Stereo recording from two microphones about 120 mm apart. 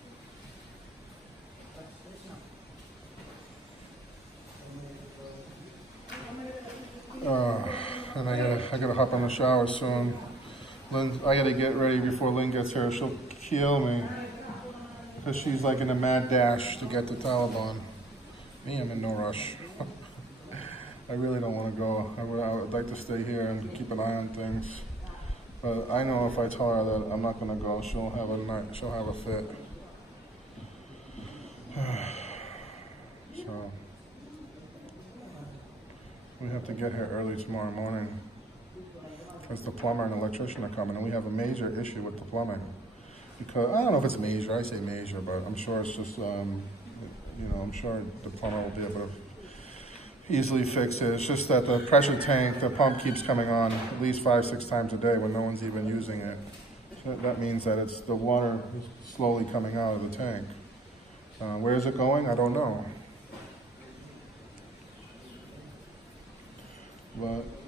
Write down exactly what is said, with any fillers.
Uh, and I gotta, I gotta hop on the shower soon. Lynn, I gotta get ready before Lynn gets here. She'll kill me. Because she's like in a mad dash to get to Taliban. Me, I'm in no rush. I really don't want to go. I would, I would like to stay here and keep an eye on things. But I know if I tell her that I'm not going to go, she'll have a night. She'll have a fit. So we have to get here early tomorrow morning because the plumber and electrician are coming, and we have a major issue with the plumbing. Because I don't know if it's major. I say major, but I'm sure it's just um, you know, I'm sure the plumber will be able to easily fix it. It's just that the pressure tank, the pump keeps coming on at least five, six times a day when no one's even using it. So that means that it's the water is slowly coming out of the tank. Uh, where is it going? I don't know. But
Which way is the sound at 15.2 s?
70° left (ahead or behind).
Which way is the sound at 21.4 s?
55° left (ahead or behind).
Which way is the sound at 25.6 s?
60° left (ahead or behind).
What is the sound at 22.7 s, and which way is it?
A man's voice, 60° left (ahead or behind).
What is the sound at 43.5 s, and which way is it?
A man's voice, 80° left.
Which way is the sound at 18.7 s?
55° left (ahead or behind).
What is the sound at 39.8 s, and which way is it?
A man's voice, 60° left (ahead or behind).